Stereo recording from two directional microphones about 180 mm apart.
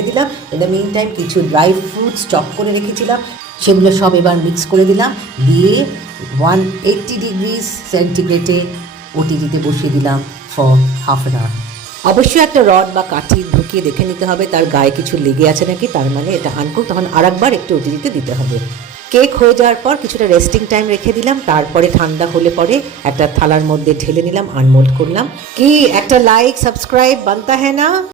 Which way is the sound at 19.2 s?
40° right (ahead or behind).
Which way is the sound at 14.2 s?
50° right (ahead or behind).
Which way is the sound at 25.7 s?
40° right (ahead or behind).